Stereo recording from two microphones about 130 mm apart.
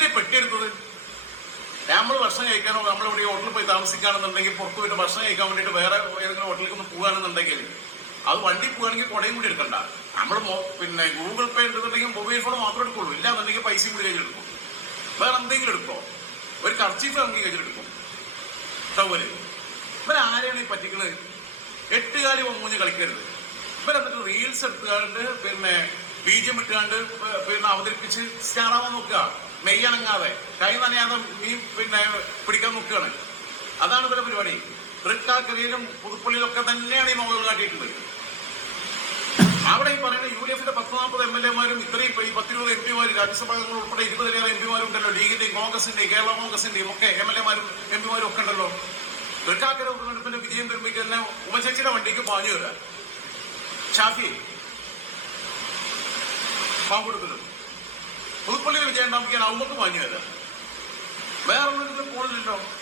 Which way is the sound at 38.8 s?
50° right (ahead or behind).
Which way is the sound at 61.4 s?
20° right (ahead or behind).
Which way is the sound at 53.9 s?
20° right (ahead or behind).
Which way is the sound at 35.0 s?
20° right (ahead or behind).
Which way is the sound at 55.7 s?
55° right (ahead or behind).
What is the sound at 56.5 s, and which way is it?
Mechanisms, 50° right (ahead or behind).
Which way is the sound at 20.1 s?
20° right (ahead or behind).